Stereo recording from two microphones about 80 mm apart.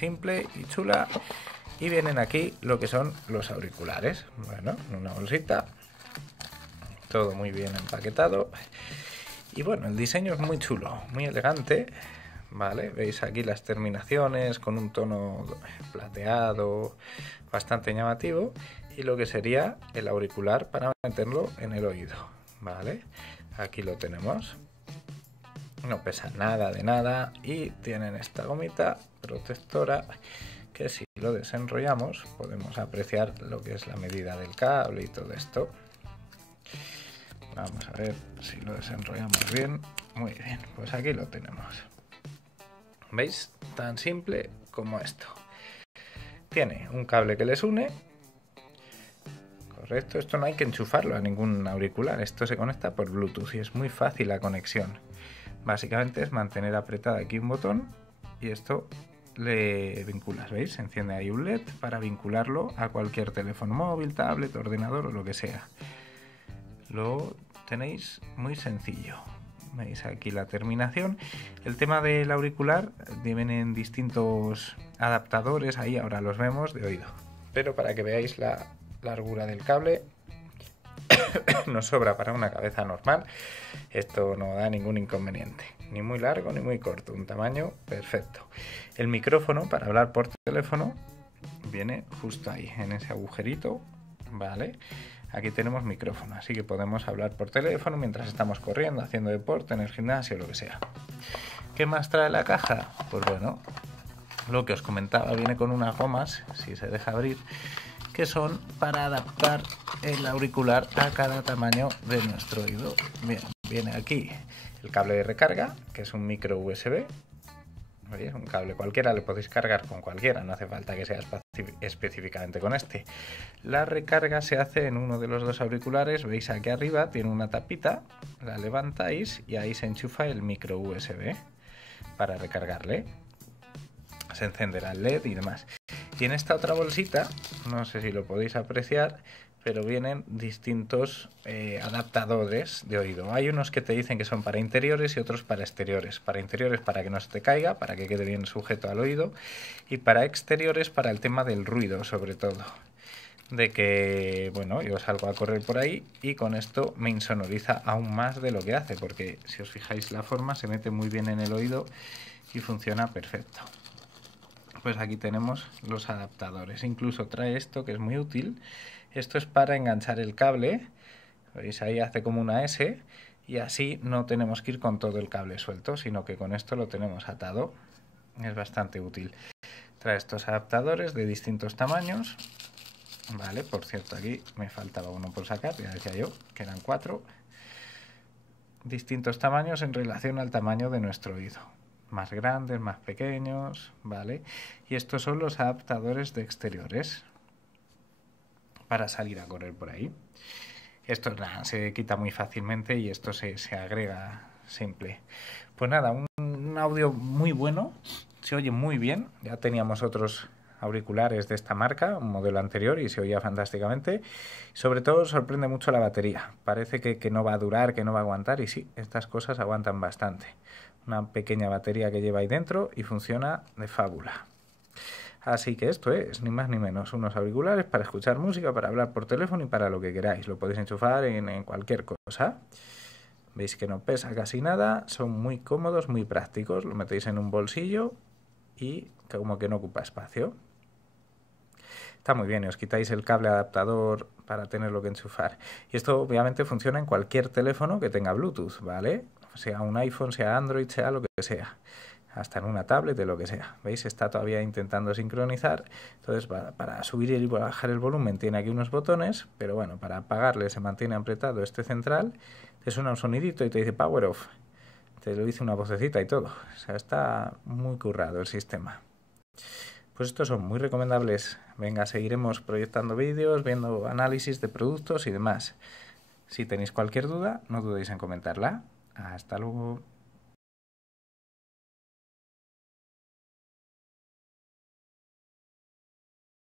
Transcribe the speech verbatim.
simple y chula. Y vienen aquí lo que son los auriculares. Bueno, en una bolsita. Todo muy bien empaquetado. Y bueno, el diseño es muy chulo, muy elegante. Vale, veis aquí las terminaciones con un tono plateado, bastante llamativo. Y lo que sería el auricular para meterlo en el oído. Vale, aquí lo tenemos. No pesa nada de nada y tienen esta gomita protectora que si lo desenrollamos podemos apreciar lo que es la medida del cable y todo esto. Vamos a ver si lo desenrollamos bien. Muy bien, pues aquí lo tenemos. ¿Veis? Tan simple como esto. Tiene un cable que les une. Correcto, esto no hay que enchufarlo a ningún auricular. Esto se conecta por Bluetooth y es muy fácil la conexión. Básicamente es mantener apretado aquí un botón y esto le vinculas, ¿veis? Se enciende ahí un L E D para vincularlo a cualquier teléfono móvil, tablet, ordenador o lo que sea. Lo tenéis muy sencillo. Veis aquí la terminación. El tema del auricular, vienen distintos adaptadores, ahí ahora los vemos, de oído. Pero para que veáis la largura del cable, nos sobra para una cabeza normal. Esto no da ningún inconveniente, ni muy largo ni muy corto, un tamaño perfecto. El micrófono para hablar por teléfono viene justo ahí, en ese agujerito, ¿vale? Aquí tenemos micrófono, así que podemos hablar por teléfono mientras estamos corriendo, haciendo deporte, en el gimnasio, lo que sea. ¿Qué más trae la caja? Pues bueno, lo que os comentaba, viene con unas gomas, si se deja abrir, que son para adaptar el auricular a cada tamaño de nuestro oído. Bien, viene aquí el cable de recarga, que es un micro U S B. ¿Veis? Un cable cualquiera, le podéis cargar con cualquiera, no hace falta que sea específicamente con este. La recarga se hace en uno de los dos auriculares, veis aquí arriba, tiene una tapita, la levantáis y ahí se enchufa el micro U S B para recargarle. Se encenderá el L E D y demás. Y en esta otra bolsita, no sé si lo podéis apreciar, pero vienen distintos eh, adaptadores de oído. Hay unos que te dicen que son para interiores y otros para exteriores. Para interiores para que no se te caiga, para que quede bien sujeto al oído, y para exteriores para el tema del ruido, sobre todo. De que, bueno, yo salgo a correr por ahí y con esto me insonoriza aún más de lo que hace, porque si os fijáis la forma se mete muy bien en el oído y funciona perfecto. Pues aquí tenemos los adaptadores. Incluso trae esto que es muy útil. Esto es para enganchar el cable. Veis ahí hace como una S y así no tenemos que ir con todo el cable suelto, sino que con esto lo tenemos atado. Es bastante útil. Trae estos adaptadores de distintos tamaños. Vale, por cierto, aquí me faltaba uno por sacar, ya decía yo que eran cuatro. Distintos tamaños en relación al tamaño de nuestro oído. Más grandes, más pequeños, ¿vale? Y estos son los adaptadores de exteriores para salir a correr por ahí. Esto nada, se quita muy fácilmente y esto se, se agrega simple. Pues nada, un, un audio muy bueno, se oye muy bien. Ya teníamos otros auriculares de esta marca, un modelo anterior, y se oía fantásticamente. Sobre todo sorprende mucho la batería. Parece que, que no va a durar, que no va a aguantar, y sí, estas cosas aguantan bastante. Una pequeña batería que lleva ahí dentro y funciona de fábula. Así que esto es, ni más ni menos, unos auriculares para escuchar música, para hablar por teléfono y para lo que queráis. Lo podéis enchufar en, en cualquier cosa. Veis que no pesa casi nada, son muy cómodos, muy prácticos. Lo metéis en un bolsillo y como que no ocupa espacio. Está muy bien, y os quitáis el cable adaptador para tenerlo que enchufar. Y esto obviamente funciona en cualquier teléfono que tenga Bluetooth, ¿vale? Sea un iPhone, sea Android, sea lo que sea. Hasta en una tablet, de lo que sea. ¿Veis? Está todavía intentando sincronizar. Entonces, para, para subir y bajar el volumen tiene aquí unos botones, pero bueno, para apagarle se mantiene apretado este central. Te suena un sonidito y te dice Power Off. Te lo dice una vocecita y todo. O sea, está muy currado el sistema. Pues estos son muy recomendables. Venga, seguiremos proyectando vídeos, viendo análisis de productos y demás. Si tenéis cualquier duda, no dudéis en comentarla. Hasta luego.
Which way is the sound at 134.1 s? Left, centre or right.
Centre.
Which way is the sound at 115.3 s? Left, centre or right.
Centre.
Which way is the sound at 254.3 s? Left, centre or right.
Centre.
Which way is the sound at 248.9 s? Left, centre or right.
Centre.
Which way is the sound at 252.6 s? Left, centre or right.
Centre.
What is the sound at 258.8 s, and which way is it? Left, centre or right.
Speech, centre.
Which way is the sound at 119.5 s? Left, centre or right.
Centre.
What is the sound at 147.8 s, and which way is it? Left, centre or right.
Speech, centre.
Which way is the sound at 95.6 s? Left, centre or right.
Centre.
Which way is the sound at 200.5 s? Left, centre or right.
Centre.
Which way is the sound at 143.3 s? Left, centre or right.
Centre.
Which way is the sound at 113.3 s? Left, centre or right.
Centre.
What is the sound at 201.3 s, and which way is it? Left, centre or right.
Speech, centre.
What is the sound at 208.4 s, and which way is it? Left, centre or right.
Speech, left.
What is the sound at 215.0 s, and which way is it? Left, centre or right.
Speech, centre.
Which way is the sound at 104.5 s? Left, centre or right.
Centre.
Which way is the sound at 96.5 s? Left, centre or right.
Centre.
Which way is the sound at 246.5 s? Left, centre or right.
Centre.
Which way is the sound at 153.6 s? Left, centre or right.
Centre.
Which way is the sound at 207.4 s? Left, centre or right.
Left.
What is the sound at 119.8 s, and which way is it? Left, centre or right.
Speech, centre.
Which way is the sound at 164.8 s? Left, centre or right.
Centre.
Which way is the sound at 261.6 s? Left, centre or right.
Centre.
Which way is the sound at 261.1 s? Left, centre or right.
Centre.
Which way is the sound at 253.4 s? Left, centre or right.
Centre.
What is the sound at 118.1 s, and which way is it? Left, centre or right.
Speech, centre.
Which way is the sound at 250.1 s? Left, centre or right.
Centre.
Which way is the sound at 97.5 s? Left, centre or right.
Centre.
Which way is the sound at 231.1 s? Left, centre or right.
Left.